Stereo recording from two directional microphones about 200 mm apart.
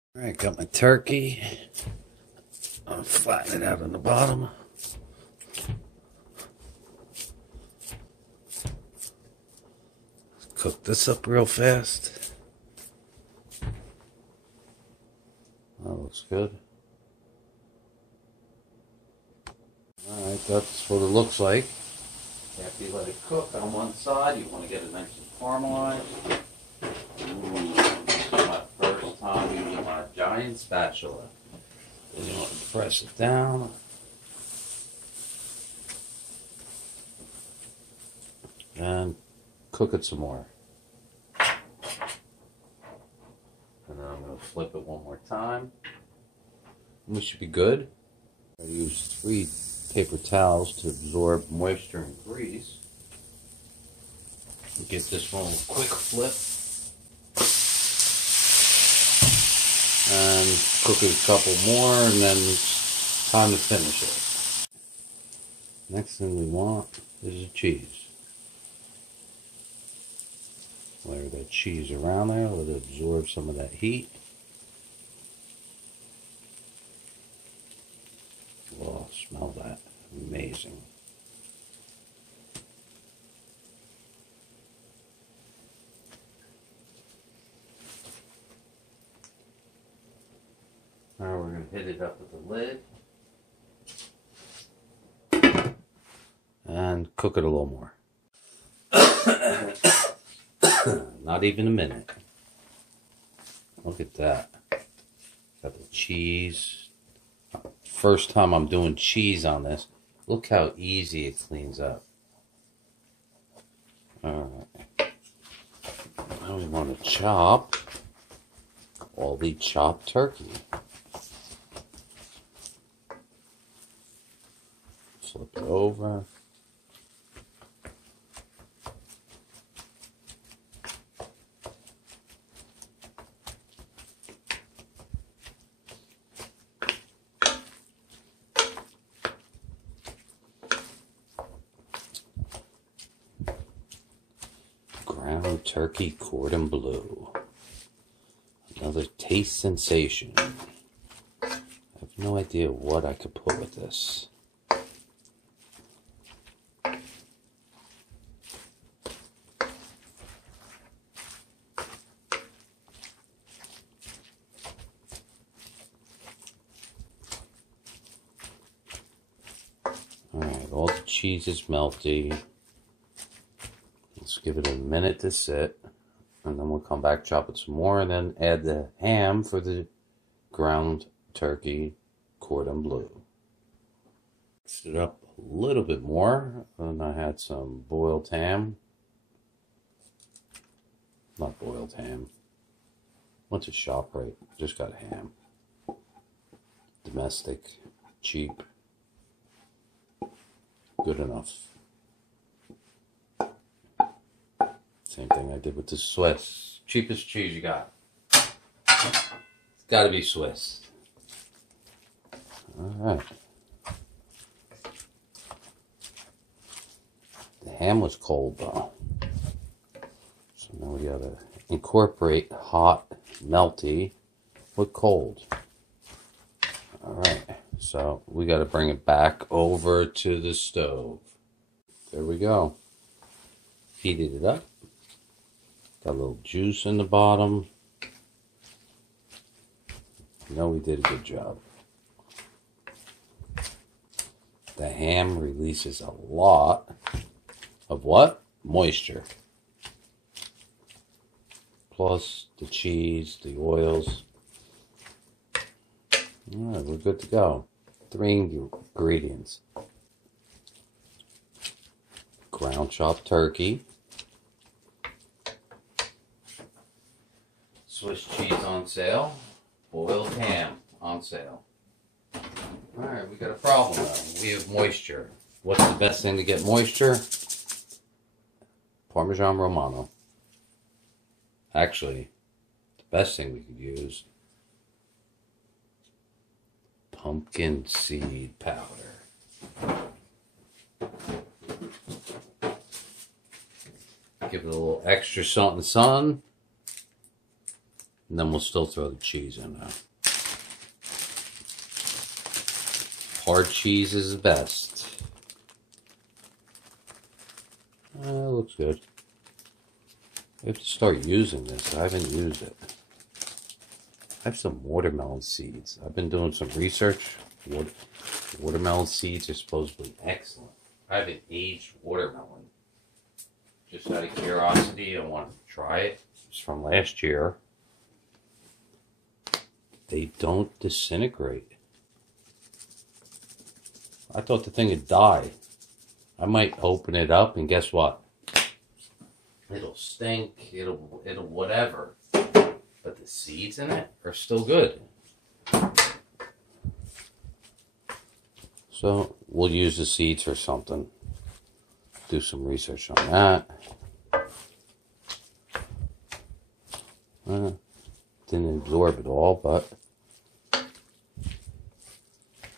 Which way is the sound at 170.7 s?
25° right (ahead or behind).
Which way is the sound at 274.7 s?
50° right (ahead or behind).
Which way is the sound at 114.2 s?
40° right (ahead or behind).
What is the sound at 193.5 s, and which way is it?
Speech, 20° right (ahead or behind).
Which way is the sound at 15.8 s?
20° right (ahead or behind).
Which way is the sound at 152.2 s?
30° right (ahead or behind).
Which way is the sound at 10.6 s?
45° right (ahead or behind).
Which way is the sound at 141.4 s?
Centre (ahead or behind).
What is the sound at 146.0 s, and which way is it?
Speech, 30° right (ahead or behind).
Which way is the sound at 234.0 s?
35° right (ahead or behind).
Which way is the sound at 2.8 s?
40° right (ahead or behind).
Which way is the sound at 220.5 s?
15° right (ahead or behind).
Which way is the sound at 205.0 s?
25° right (ahead or behind).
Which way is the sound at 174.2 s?
20° right (ahead or behind).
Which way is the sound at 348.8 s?
25° right (ahead or behind).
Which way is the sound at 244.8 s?
30° right (ahead or behind).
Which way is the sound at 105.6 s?
50° right (ahead or behind).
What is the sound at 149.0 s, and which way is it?
Speech, 25° right (ahead or behind).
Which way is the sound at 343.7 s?
45° right (ahead or behind).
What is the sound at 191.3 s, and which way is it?
Speech, 20° right (ahead or behind).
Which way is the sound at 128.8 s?
5° right (ahead or behind).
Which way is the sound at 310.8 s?
25° right (ahead or behind).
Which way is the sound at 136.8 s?
15° right (ahead or behind).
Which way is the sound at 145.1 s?
30° right (ahead or behind).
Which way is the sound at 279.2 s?
20° right (ahead or behind).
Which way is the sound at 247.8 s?
25° right (ahead or behind).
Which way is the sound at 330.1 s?
25° right (ahead or behind).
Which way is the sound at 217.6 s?
20° right (ahead or behind).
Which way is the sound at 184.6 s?
35° right (ahead or behind).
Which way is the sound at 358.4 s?
20° right (ahead or behind).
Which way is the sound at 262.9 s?
25° right (ahead or behind).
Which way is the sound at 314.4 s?
15° right (ahead or behind).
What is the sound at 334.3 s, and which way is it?
Speech, 30° right (ahead or behind).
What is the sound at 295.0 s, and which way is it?
Speech, 40° right (ahead or behind).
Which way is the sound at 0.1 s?
40° right (ahead or behind).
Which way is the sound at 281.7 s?
30° right (ahead or behind).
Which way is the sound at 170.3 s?
25° right (ahead or behind).